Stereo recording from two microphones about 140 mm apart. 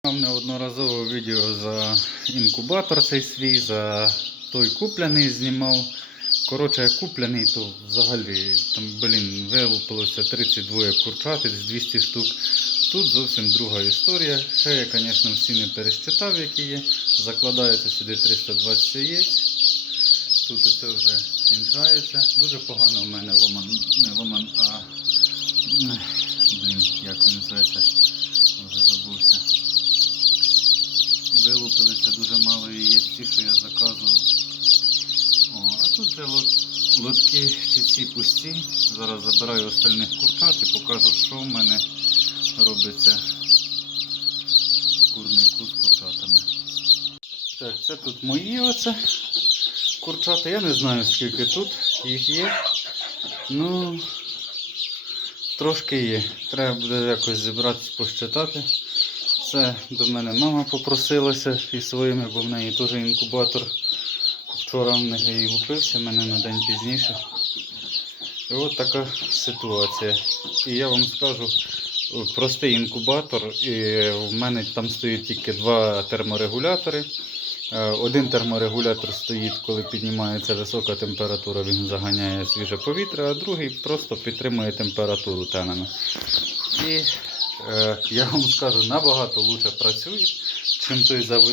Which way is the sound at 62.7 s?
5° left (ahead or behind).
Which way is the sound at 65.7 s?
Centre (ahead or behind).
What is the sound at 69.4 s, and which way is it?
Speech, centre (ahead or behind).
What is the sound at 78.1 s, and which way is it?
Speech, 15° right (ahead or behind).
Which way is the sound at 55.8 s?
Centre (ahead or behind).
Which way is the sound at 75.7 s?
5° right (ahead or behind).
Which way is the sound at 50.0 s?
5° left (ahead or behind).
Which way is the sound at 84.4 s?
5° right (ahead or behind).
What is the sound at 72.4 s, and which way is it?
Speech, 5° right (ahead or behind).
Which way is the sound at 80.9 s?
10° right (ahead or behind).